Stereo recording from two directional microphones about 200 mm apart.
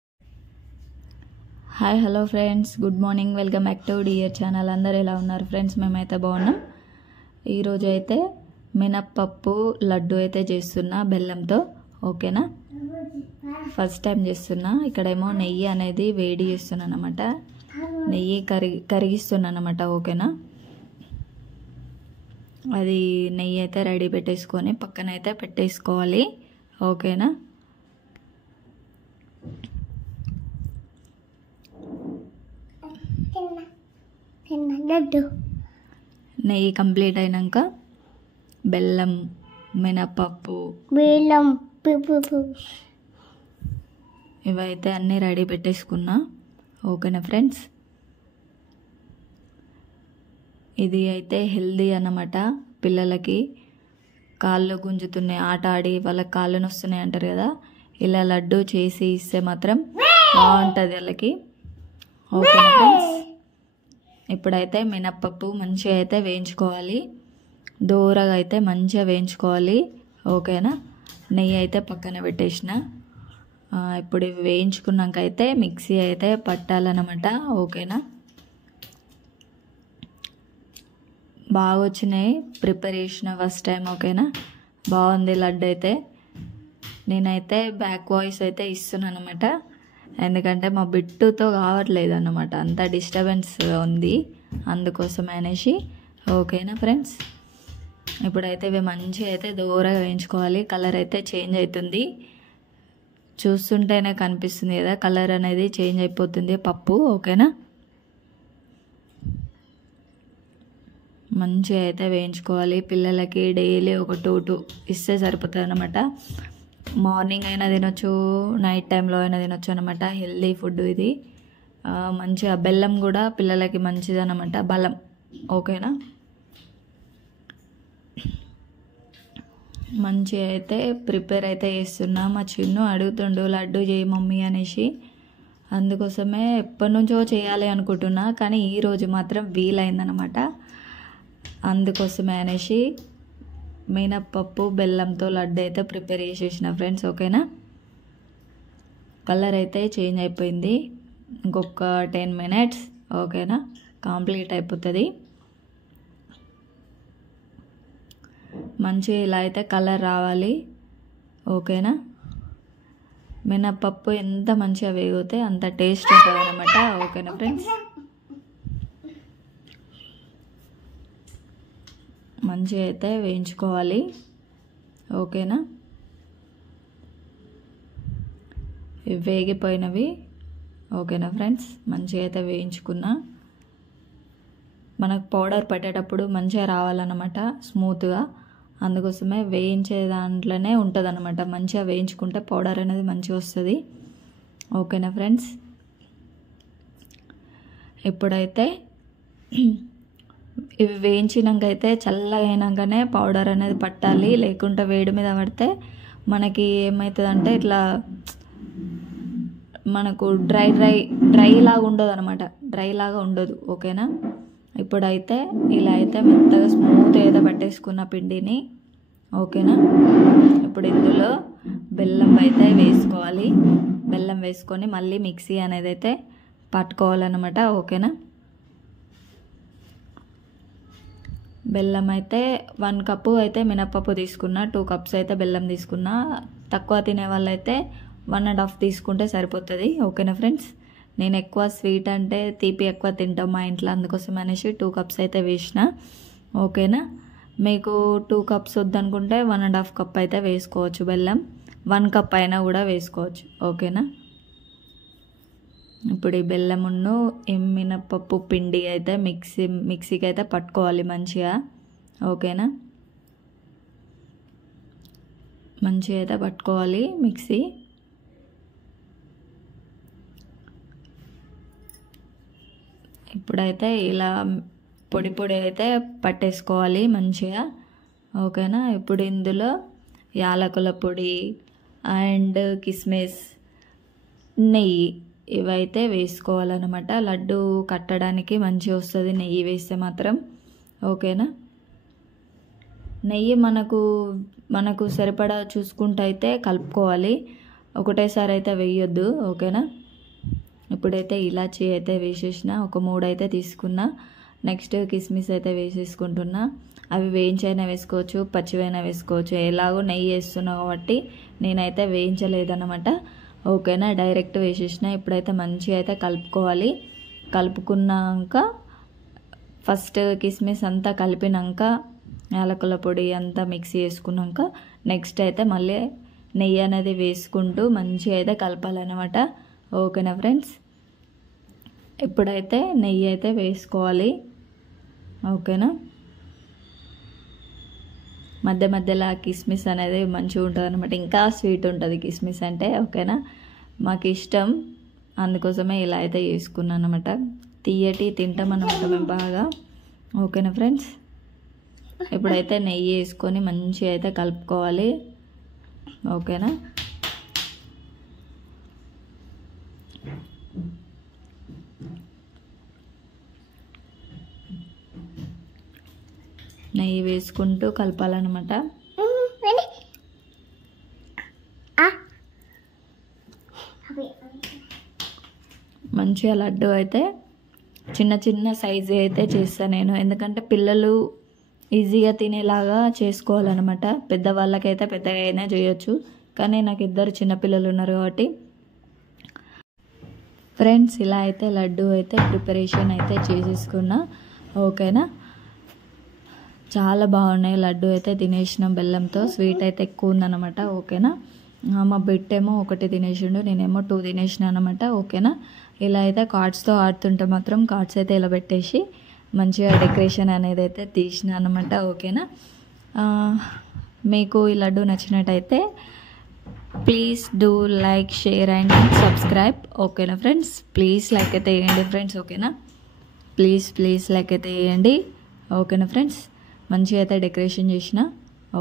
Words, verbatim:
Hi hello friends, good morning. Welcome back to dear channel. అందరు ఎలా ఉన్నారు friends? మేమైతే బాగున్నాం. ఈరోజు అయితే మినప్పప్పు లడ్డు అయితే చేస్తున్నా బెల్లంతో, ఓకేనా? ఫస్ట్ టైం చేస్తున్నా. ఇక్కడేమో నెయ్యి అనేది వేడి చేస్తున్నాను అనమాట, నెయ్యి కరిగి కరిగిస్తున్నాను అనమాట, ఓకేనా? అది నెయ్యి అయితే రెడీ పెట్టేసుకొని పక్కన అయితే పెట్టేసుకోవాలి, ఓకేనా? నెయ్యి కంప్లీట్ అయినాక బెల్లం, మినపప్పు, బెల్లం ఇవైతే అన్నీ రెడీ పెట్టేసుకున్నా, ఓకేనా ఫ్రెండ్స్? ఇది అయితే హెల్దీ అన్నమాట. పిల్లలకి కాళ్ళు గుంజుతున్నాయి, ఆట ఆడి వాళ్ళకి కాళ్ళు నొస్తున్నాయి అంటారు కదా, ఇలా లడ్డు చేసి ఇస్తే మాత్రం బాగుంటుంది వాళ్ళకి, ఓకేనా ఫ్రెండ్స్? ఇప్పుడైతే మినప్పప్పు మంచిగా అయితే వేయించుకోవాలి, దూరగా అయితే మంచిగా వేయించుకోవాలి, ఓకేనా? నెయ్యి అయితే పక్కన పెట్టేసిన. ఇప్పుడు వేయించుకున్నాక అయితే మిక్సీ అయితే పట్టాలన్నమాట, ఓకేనా? బాగా వచ్చినాయి, ప్రిపేర్ చేసిన ఫస్ట్ టైం, ఓకేనా? బాగుంది లడ్డు అయితే. నేనైతే బ్యాక్ వాయిస్ అయితే ఇస్తున్నాను అనమాట, ఎందుకంటే మా బిట్టుతో కావట్లేదు అన్నమాట, అంత డిస్టర్బెన్స్ ఉంది, అందుకోసం అనేసి, ఓకేనా ఫ్రెండ్స్? ఇప్పుడైతే ఇవి మంచిగా అయితే దూరంగా వేయించుకోవాలి. కలర్ అయితే చేంజ్ అవుతుంది, చూస్తుంటేనే కనిపిస్తుంది కదా, కలర్ అనేది చేంజ్ అయిపోతుంది పప్పు, ఓకేనా? మంచిగా అయితే వేయించుకోవాలి. పిల్లలకి డైలీ ఒక టూ టూ ఇస్తే సరిపోతుంది అన్నమాట. మార్నింగ్ అయినా తినొచ్చు, నైట్ టైంలో అయినా తినొచ్చు అనమాట. హెల్దీ ఫుడ్ ఇది. మంచిగా బెల్లం కూడా పిల్లలకి మంచిది అనమాట, బలం, ఓకేనా? మంచిగా అయితే ప్రిపేర్ అయితే చేస్తున్నా. మా చిన్ను అడుగుతుండు లడ్డు చేయి మమ్మీ అనేసి, అందుకోసమే ఎప్పటి నుంచో చేయాలి అనుకుంటున్నా, కానీ ఈరోజు మాత్రం వీలైందనమాట. అందుకోసమే అనేసి మినప్పప్పు బెల్లంతో లడ్డు అయితే ప్రిపేర్ చేసేసిన ఫ్రెండ్స్, ఓకేనా? కలర్ అయితే చేంజ్ అయిపోయింది. ఇంకొక టెన్ మినిట్స్ ఓకేనా, కంప్లీట్ అయిపోతుంది. మంచిగా ఇలా అయితే కలర్ రావాలి, ఓకేనా? మినప్పప్పు ఎంత మంచిగా వేగితే అంత టేస్ట్ ఉంటుంది అనమాట, ఓకేనా ఫ్రెండ్స్? మంచిగా అయితే వేయించుకోవాలి, ఓకేనా? వేగిపోయినవి, ఓకేనా ఫ్రెండ్స్? మంచిగా అయితే వేయించుకున్నా. మనకు పౌడర్ పట్టేటప్పుడు మంచిగా రావాలన్నమాట, స్మూత్గా. అందుకోసమే వేయించే దాంట్లోనే ఉంటుంది అనమాట, మంచిగా వేయించుకుంటే పౌడర్ అనేది మంచిగా వస్తుంది, ఓకేనా ఫ్రెండ్స్? ఇప్పుడైతే ఇవి వేయించినాక అయితే చల్లగా అయినాకనే పౌడర్ అనేది పట్టాలి, లేకుంటే వేడి మీద పడితే మనకి ఏమవుతుందంటే ఇట్లా మనకు డ్రై డ్రై డ్రై లాగా ఉండదు అనమాట, డ్రై లాగా ఉండదు, ఓకేనా? ఇప్పుడైతే ఇలా అయితే మెత్తగా స్మూత్ అయితే పట్టేసుకున్న పిండిని, ఓకేనా? ఇప్పుడు ఇందులో బెల్లం అయితే వేసుకోవాలి. బెల్లం వేసుకొని మళ్ళీ మిక్సీ అనేది అయితే పట్టుకోవాలన్నమాట, ఓకేనా? బెల్లం అయితే వన్ కప్పు అయితే మినప్పప్పు తీసుకున్నా, టూ కప్స్ అయితే బెల్లం తీసుకున్నా. తక్కువ తినే వాళ్ళైతే వన్ అండ్ హాఫ్ తీసుకుంటే సరిపోతుంది. ఓకేనా ఫ్రెండ్స్, నేను ఎక్కువ స్వీట్ అంటే తీపి ఎక్కువ తింటాం మా ఇంట్లో, అందుకోసం అనేసి టూ కప్స్ అయితే వేసిన. ఓకేనా, మీకు టూ కప్స్ వద్దనుకుంటే వన్ అండ్ హాఫ్ కప్ అయితే వేసుకోవచ్చు బెల్లం, వన్ కప్ అయినా కూడా వేసుకోవచ్చు. ఓకేనా, ఇప్పుడు ఈ బెల్లమును మినప్పప్పు పిండి అయితే మిక్సీ మిక్సీకి అయితే పట్టుకోవాలి మంచిగా. ఓకేనా, మంచిగా అయితే పట్టుకోవాలి మిక్సీ. ఇప్పుడైతే ఇలా పొడి పొడి అయితే పట్టేసుకోవాలి మంచిగా. ఓకేనా, ఇప్పుడు ఇందులో యాలకుల పొడి అండ్ కిస్మిస్, నెయ్యి ఇవైతే వేసుకోవాలన్నమాట. లడ్డు కట్టడానికి మంచిగా వస్తుంది నెయ్యి వేస్తే మాత్రం. ఓకేనా, నెయ్యి మనకు మనకు సరిపడా చూసుకుంటూ అయితే కలుపుకోవాలి, ఒకటేసారి అయితే వేయొద్దు. ఓకేనా, ఇప్పుడైతే ఇలాచీ అయితే వేసేసిన, ఒక మూడు అయితే తీసుకున్నా. నెక్స్ట్ కిస్మిస్ అయితే వేసేసుకుంటున్నా. అవి వేయించైనా వేసుకోవచ్చు, పచ్చివైనా వేసుకోవచ్చు. ఎలాగో నెయ్యి వేస్తున్నా కాబట్టి నేనైతే వేయించలేదన్నమాట. ఓకేనా, డైరెక్ట్ వేసేసిన. ఇప్పుడైతే మంచిగా అయితే కలుపుకోవాలి. కలుపుకున్నాక ఫస్ట్ కిస్మిస్ అంతా కలిపినాక, యాలకుల పొడి అంతా మిక్సీ వేసుకున్నాక నెక్స్ట్ అయితే మళ్ళీ నెయ్యి అనేది వేసుకుంటూ మంచిగా అయితే కలపాలన్నమాట. ఓకేనా ఫ్రెండ్స్, ఇప్పుడైతే నెయ్యి అయితే వేసుకోవాలి. ఓకేనా, మధ్య మధ్యలో కిస్మిస్ అనేది మంచిగా ఉంటుంది అనమాట, ఇంకా స్వీట్ ఉంటుంది కిస్మిస్ అంటే. ఓకేనా, మాకు ఇష్టం, అందుకోసమే ఇలా అయితే చేసుకున్నాను అనమాట. తీయటి తింటాం అన్నమాట మేము బాగా. ఓకేనా ఫ్రెండ్స్, ఇప్పుడైతే నెయ్యి వేసుకొని మంచిగా అయితే కలుపుకోవాలి. ఓకేనా, నెయ్యి వేసుకుంటూ కలపాలన్నమాట. మంచిగా లడ్డు అయితే చిన్న చిన్న సైజు అయితే చేస్తాను నేను, ఎందుకంటే పిల్లలు ఈజీగా తినేలాగా చేసుకోవాలన్నమాట. పెద్దవాళ్ళకైతే పెద్దగా అయినా చేయొచ్చు, కానీ నాకు ఇద్దరు చిన్నపిల్లలు ఉన్నారు కాబట్టి. ఫ్రెండ్స్, ఇలా అయితే లడ్డు అయితే ప్రిపరేషన్ అయితే చేసేసుకున్నా. ఓకేనా, చాలా బాగున్నాయి లడ్డు అయితే తినేసినాం బెల్లంతో. స్వీట్ అయితే ఎక్కువ ఉందన్నమాట. ఓకేనా, మా బిట్టేమో ఒకటి తినేసిండు, నేనేమో టూ తినేసిన అనమాట. ఓకేనా, ఇలా అయితే కార్డ్స్తో ఆడుతుంటే మాత్రం కార్డ్స్ అయితే ఇలా పెట్టేసి మంచిగా డెకరేషన్ అనేది అయితే తీసిన అనమాట. ఓకేనా, మీకు ఈ లడ్డు నచ్చినట్టయితే please do like, share and subscribe. ఓకేనా ఫ్రెండ్స్, ప్లీజ్ లైక్ అయితే వేయండి ఫ్రెండ్స్. ఓకేనా, ప్లీజ్ ప్లీజ్ లైక్ అయితే వేయండి. ఓకేనా ఫ్రెండ్స్, మంచిగా అయితే డెకరేషన్ చేసిన.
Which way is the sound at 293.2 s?
35° right (ahead or behind).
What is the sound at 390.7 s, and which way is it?
Speech, 35° right (ahead or behind).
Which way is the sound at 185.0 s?
30° right (ahead or behind).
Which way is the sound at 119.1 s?
45° right (ahead or behind).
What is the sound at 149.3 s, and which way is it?
Speech, 35° right (ahead or behind).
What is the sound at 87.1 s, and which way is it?
A woman's voice, 40° right (ahead or behind).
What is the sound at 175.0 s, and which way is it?
A woman's voice, 30° right (ahead or behind).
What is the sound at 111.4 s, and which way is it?
Speech, 40° right (ahead or behind).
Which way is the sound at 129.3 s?
30° right (ahead or behind).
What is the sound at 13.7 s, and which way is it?
A woman's voice, 25° right (ahead or behind).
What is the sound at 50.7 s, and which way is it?
Speech, 35° right (ahead or behind).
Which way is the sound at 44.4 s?
40° right (ahead or behind).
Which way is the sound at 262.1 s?
35° right (ahead or behind).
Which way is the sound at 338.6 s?
30° right (ahead or behind).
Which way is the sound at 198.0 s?
30° right (ahead or behind).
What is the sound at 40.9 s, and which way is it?
Speech, 5° left (ahead or behind).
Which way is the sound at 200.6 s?
30° right (ahead or behind).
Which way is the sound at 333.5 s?
30° right (ahead or behind).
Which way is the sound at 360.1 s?
20° right (ahead or behind).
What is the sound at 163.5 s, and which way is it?
Speech, 35° right (ahead or behind).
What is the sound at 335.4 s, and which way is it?
Speech, 30° right (ahead or behind).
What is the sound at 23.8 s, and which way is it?
A woman's voice, 35° right (ahead or behind).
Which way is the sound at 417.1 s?
50° right (ahead or behind).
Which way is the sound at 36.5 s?
45° right (ahead or behind).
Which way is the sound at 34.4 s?
10° right (ahead or behind).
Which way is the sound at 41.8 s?
20° right (ahead or behind).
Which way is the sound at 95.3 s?
40° right (ahead or behind).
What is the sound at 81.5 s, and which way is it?
A woman's voice, 40° right (ahead or behind).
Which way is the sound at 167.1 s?
35° right (ahead or behind).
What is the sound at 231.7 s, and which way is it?
Speech, 30° right (ahead or behind).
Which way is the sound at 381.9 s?
35° right (ahead or behind).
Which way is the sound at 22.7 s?
35° right (ahead or behind).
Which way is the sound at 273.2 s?
35° right (ahead or behind).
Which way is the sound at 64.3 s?
35° right (ahead or behind).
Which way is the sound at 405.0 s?
35° right (ahead or behind).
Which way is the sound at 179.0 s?
30° right (ahead or behind).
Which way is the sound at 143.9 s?
40° right (ahead or behind).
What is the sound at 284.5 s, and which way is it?
A woman's voice, 30° right (ahead or behind).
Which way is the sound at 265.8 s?
30° right (ahead or behind).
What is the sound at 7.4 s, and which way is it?
Speech, 25° right (ahead or behind).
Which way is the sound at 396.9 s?
35° right (ahead or behind).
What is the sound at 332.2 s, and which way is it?
Speech, 30° right (ahead or behind).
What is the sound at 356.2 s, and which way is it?
Speech, 30° right (ahead or behind).